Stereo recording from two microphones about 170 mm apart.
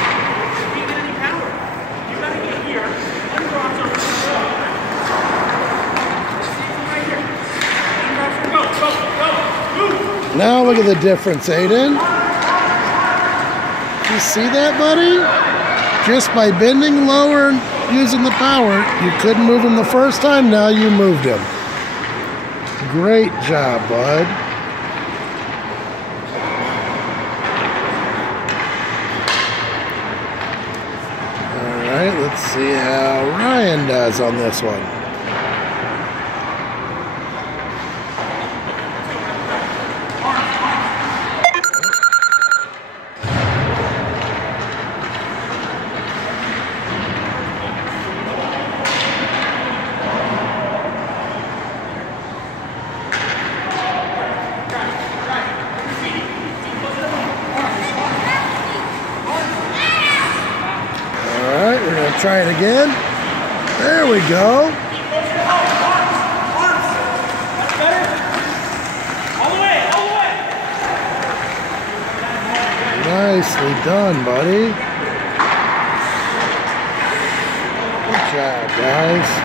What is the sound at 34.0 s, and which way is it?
Speech, 20° right (ahead or behind).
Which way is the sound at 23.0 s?
5° left (ahead or behind).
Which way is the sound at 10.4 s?
5° left (ahead or behind).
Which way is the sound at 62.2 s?
15° left (ahead or behind).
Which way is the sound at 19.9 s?
Centre (ahead or behind).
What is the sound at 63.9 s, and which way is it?
Speech, 15° left (ahead or behind).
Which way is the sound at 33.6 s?
Centre (ahead or behind).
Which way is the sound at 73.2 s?
5° right (ahead or behind).